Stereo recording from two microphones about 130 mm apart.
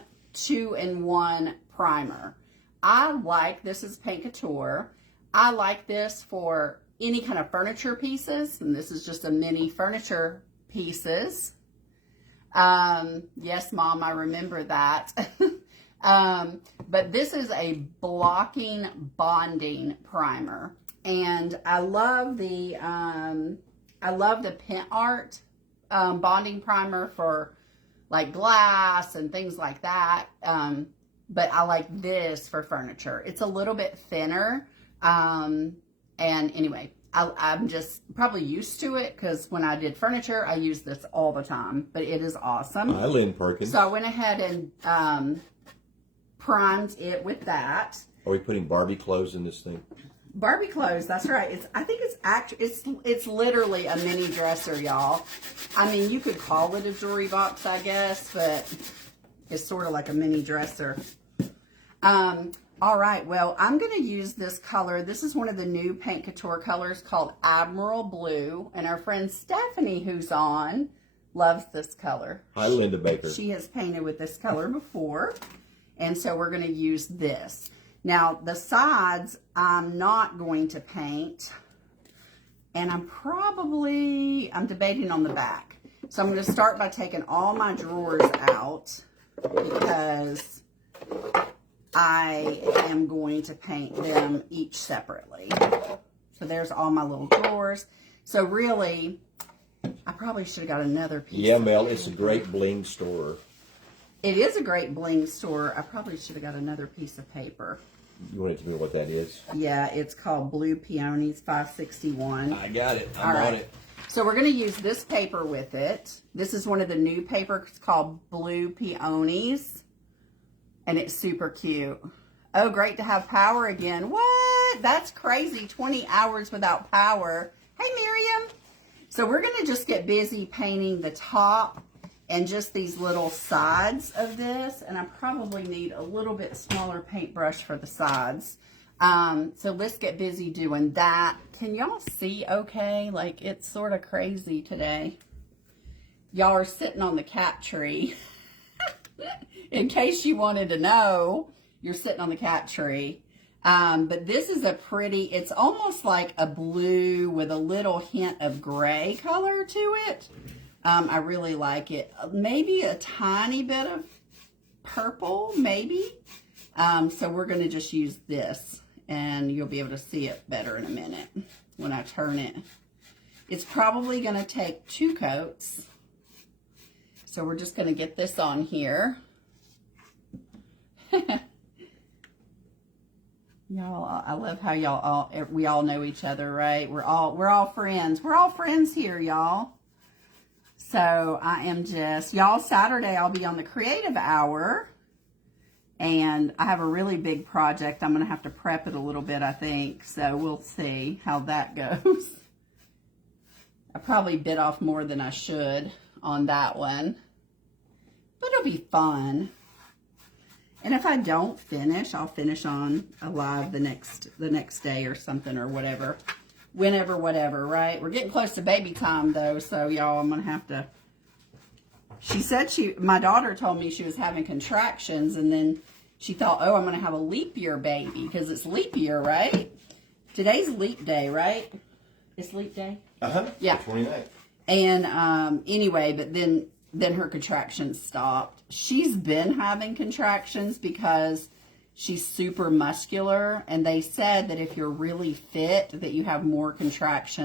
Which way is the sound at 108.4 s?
50° left (ahead or behind).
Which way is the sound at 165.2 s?
35° right (ahead or behind).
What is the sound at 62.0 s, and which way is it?
Speech, 30° right (ahead or behind).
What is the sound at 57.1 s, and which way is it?
Rub, 30° right (ahead or behind).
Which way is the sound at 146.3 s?
45° right (ahead or behind).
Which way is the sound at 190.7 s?
20° right (ahead or behind).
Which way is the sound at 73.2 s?
25° right (ahead or behind).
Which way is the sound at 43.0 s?
50° left (ahead or behind).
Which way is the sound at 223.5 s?
35° right (ahead or behind).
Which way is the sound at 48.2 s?
45° left (ahead or behind).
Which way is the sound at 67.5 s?
35° right (ahead or behind).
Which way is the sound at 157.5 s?
40° right (ahead or behind).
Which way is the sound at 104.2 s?
25° right (ahead or behind).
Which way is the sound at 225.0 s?
45° right (ahead or behind).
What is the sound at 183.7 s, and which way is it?
Speech, 35° right (ahead or behind).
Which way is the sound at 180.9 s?
40° right (ahead or behind).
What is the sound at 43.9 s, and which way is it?
A woman's voice, 30° right (ahead or behind).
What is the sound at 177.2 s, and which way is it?
Speech, 40° right (ahead or behind).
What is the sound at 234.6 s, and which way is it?
Speech, 40° right (ahead or behind).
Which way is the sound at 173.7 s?
40° right (ahead or behind).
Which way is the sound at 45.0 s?
30° right (ahead or behind).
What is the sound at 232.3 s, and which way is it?
Speech, 55° right (ahead or behind).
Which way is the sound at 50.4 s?
25° right (ahead or behind).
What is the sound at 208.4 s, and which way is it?
Speech, 40° right (ahead or behind).